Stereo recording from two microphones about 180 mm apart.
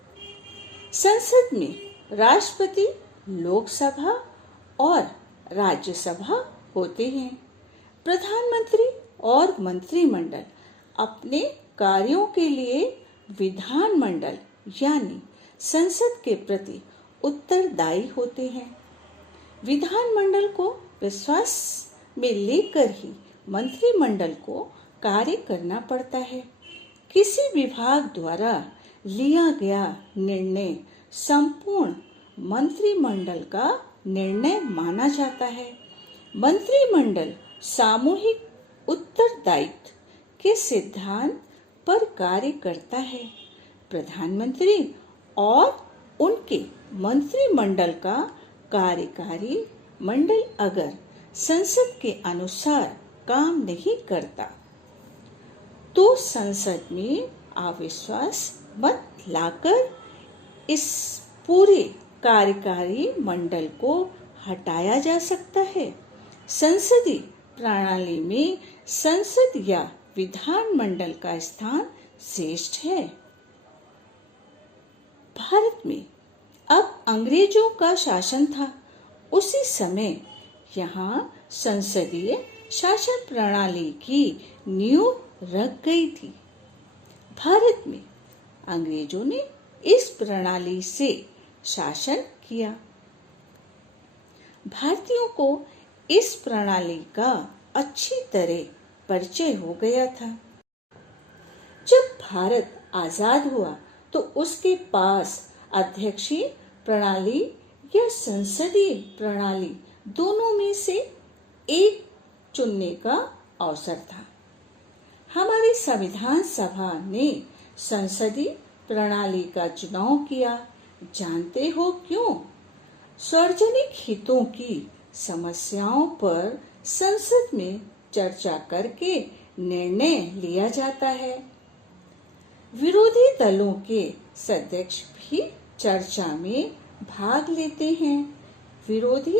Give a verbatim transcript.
संसद में राष्ट्रपति, लोकसभा और राज्यसभा होते हैं। प्रधानमंत्री और मंत्रिमंडल अपने कार्यों के लिए विधानमंडल यानी संसद के प्रति उत्तरदायी होते हैं। विधानमंडल को विश्वास में लेकर ही मंत्रिमंडल को कार्य करना पड़ता है। किसी विभाग द्वारा लिया गया निर्णय संपूर्ण मंत्रिमंडल का निर्णय माना जाता है। मंत्रिमंडल सामूहिक उत्तरदायित्व के सिद्धांत पर कार्य करता है। प्रधानमंत्री और उनके मंत्रिमंडल का कार्यकारी मंडल अगर संसद के अनुसार काम नहीं करता तो संसद में अविश्वास मत लाकर इस पूरे कार्यकारी मंडल को हटाया जा सकता है। संसदीय प्रणाली में संसद या विधानमंडल का स्थान श्रेष्ठ है। भारत में अब अंग्रेजों का शासन था। उसी समय यहाँ संसदीय शासन प्रणाली की नींव रख गई थी। भारत में अंग्रेजों ने इस प्रणाली से शासन किया। भारतीयों को इस प्रणाली का अच्छी तरह परिचय हो गया था। जब भारत आजाद हुआ तो उसके पास अध्यक्षीय प्रणाली या संसदीय प्रणाली दोनों में से एक चुनने का अवसर था। हमारी संविधान सभा ने संसदीय प्रणाली का चुनाव किया। जानते हो क्यों? सार्वजनिक हितों की समस्याओं पर संसद में चर्चा करके निर्णय लिया जाता है। विरोधी दलों के सदस्य भी चर्चा में भाग लेते हैं। विरोधी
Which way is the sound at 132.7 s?
40° left (ahead or behind).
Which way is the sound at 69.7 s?
35° left (ahead or behind).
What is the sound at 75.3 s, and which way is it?
Speech, 35° left (ahead or behind).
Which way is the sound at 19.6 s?
35° left (ahead or behind).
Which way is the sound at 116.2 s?
40° left (ahead or behind).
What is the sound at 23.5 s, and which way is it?
A woman's voice, 35° left (ahead or behind).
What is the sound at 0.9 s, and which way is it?
A woman's voice, 35° left (ahead or behind).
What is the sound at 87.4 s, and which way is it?
Speech, 35° left (ahead or behind).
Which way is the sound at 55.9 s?
35° left (ahead or behind).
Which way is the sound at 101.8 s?
35° left (ahead or behind).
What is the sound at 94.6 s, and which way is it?
A woman's voice, 40° left (ahead or behind).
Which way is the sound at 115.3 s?
35° left (ahead or behind).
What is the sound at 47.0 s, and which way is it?
A woman's voice, 35° left (ahead or behind).